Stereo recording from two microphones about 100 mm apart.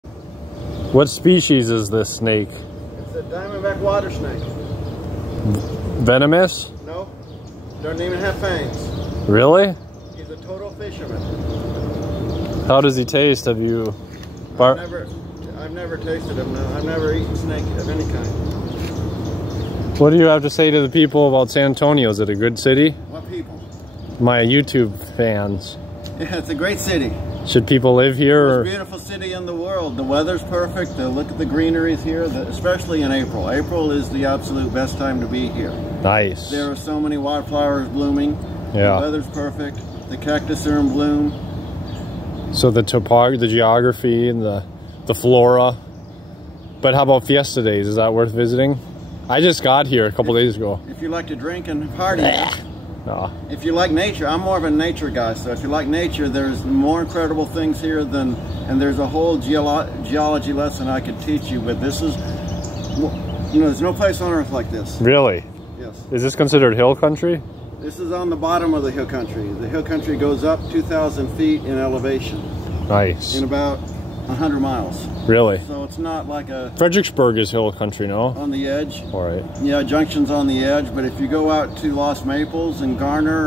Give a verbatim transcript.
What species is this snake? It's a diamondback water snake. Venomous? No. Don't even have fangs. Really? He's a total fisherman. How does he taste? Have you... Bar I've never, I've never tasted him. No. I've never eaten snake of any kind. What do you have to say to the people about San Antonio? Is it a good city? What people? My YouTube fans. Yeah, it's a great city. Should people live here? It's or? a beautiful city in the world. The weather's perfect. The, look at the greeneries here, the, especially in April. April is the absolute best time to be here. Nice. There are so many wildflowers blooming. Yeah. The weather's perfect. The cactus are in bloom. So the topography, the geography, and the, the flora. But how about Fiesta Days? Is that worth visiting? I just got here a couple if, days ago. If you like to drink and party. No. If you like nature, I'm more of a nature guy, so if you like nature, there's more incredible things here than, and there's a whole geolo geology lesson I could teach you, but this is, you know, there's no place on earth like this. Really? Yes. Is this considered hill country? This is on the bottom of the hill country. The hill country goes up two thousand feet in elevation. Nice. In about one hundred miles. Really? So it's not like a... Fredericksburg is hill country, no? On the edge. All right. Yeah, Junction's on the edge, but if you go out to Lost Maples and Garner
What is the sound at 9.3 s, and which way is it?
Speech, 25° left (ahead or behind).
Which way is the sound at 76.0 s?
15° left (ahead or behind).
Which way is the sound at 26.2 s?
15° left (ahead or behind).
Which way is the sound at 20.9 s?
45° left (ahead or behind).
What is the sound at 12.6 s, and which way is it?
Speech, 25° left (ahead or behind).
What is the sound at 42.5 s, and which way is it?
Speech, 45° left (ahead or behind).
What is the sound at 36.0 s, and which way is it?
Speech, 40° left (ahead or behind).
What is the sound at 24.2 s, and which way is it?
Speech, 45° left (ahead or behind).